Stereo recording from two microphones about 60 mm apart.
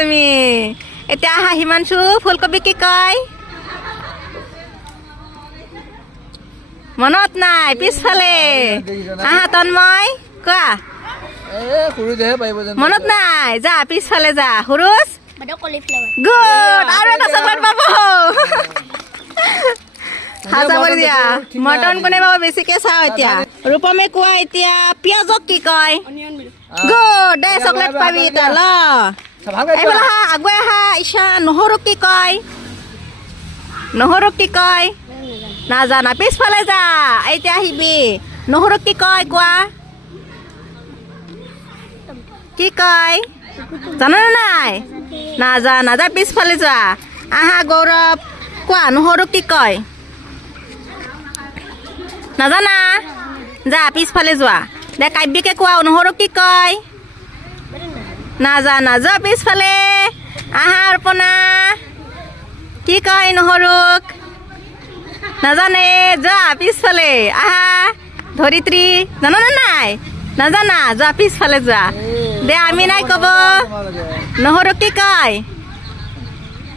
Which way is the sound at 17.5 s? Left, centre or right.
Left.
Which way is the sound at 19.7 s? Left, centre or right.
Left.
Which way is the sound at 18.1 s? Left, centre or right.
Left.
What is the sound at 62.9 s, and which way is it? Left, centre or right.
A woman's voice, left.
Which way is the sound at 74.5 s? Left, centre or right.
Left.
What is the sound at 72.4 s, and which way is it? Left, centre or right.
A woman's voice, left.